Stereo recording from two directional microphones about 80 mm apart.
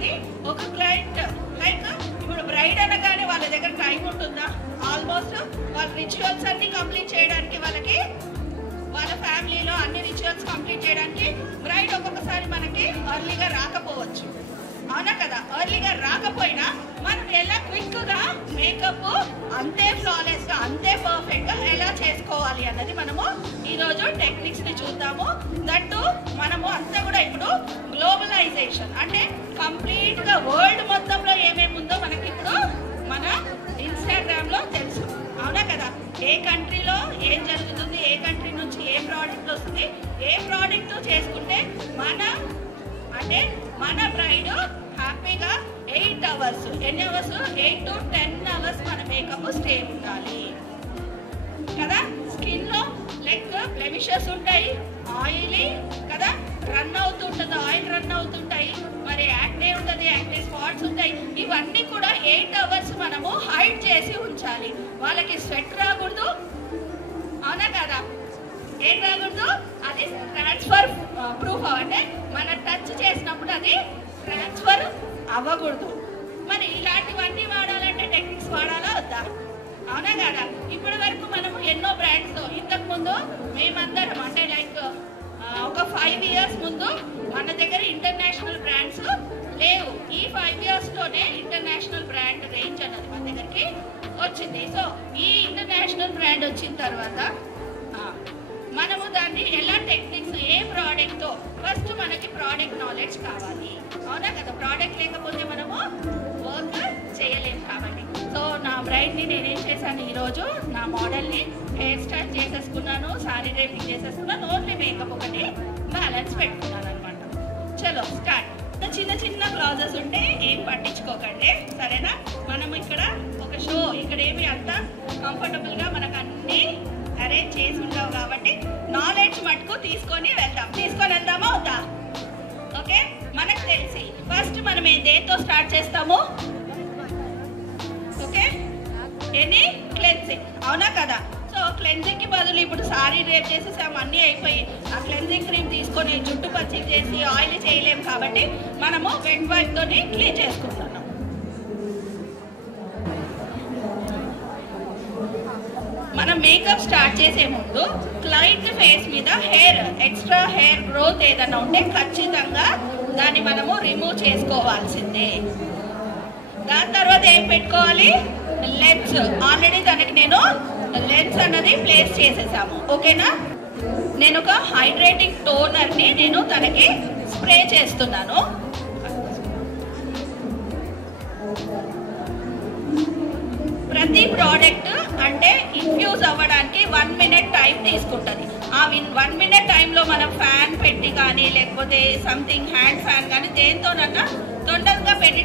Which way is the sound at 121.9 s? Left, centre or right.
Right.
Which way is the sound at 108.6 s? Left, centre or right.
Right.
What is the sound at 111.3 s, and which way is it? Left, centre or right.
Speech, right.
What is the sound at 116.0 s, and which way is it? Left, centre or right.
Music, right.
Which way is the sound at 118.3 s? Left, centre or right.
Right.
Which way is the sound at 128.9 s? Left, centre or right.
Right.